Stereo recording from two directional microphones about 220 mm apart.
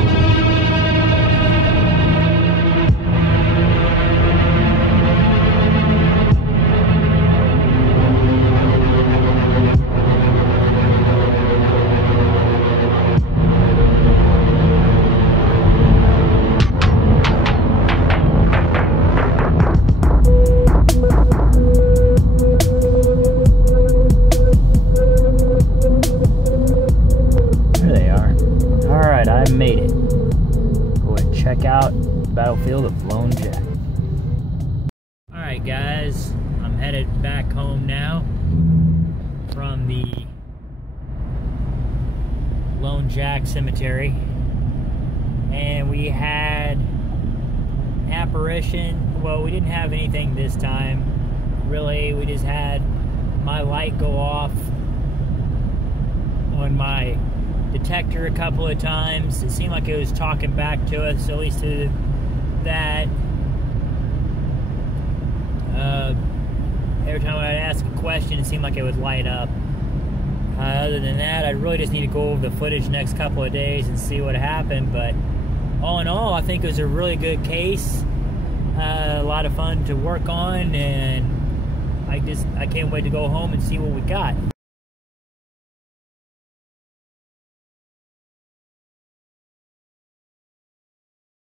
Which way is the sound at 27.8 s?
15° right (ahead or behind).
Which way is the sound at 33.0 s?
Centre (ahead or behind).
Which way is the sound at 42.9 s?
15° right (ahead or behind).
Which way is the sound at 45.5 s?
15° right (ahead or behind).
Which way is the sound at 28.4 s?
Centre (ahead or behind).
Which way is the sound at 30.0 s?
Centre (ahead or behind).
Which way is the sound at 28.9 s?
15° right (ahead or behind).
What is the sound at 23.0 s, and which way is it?
Music, centre (ahead or behind).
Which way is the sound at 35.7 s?
5° right (ahead or behind).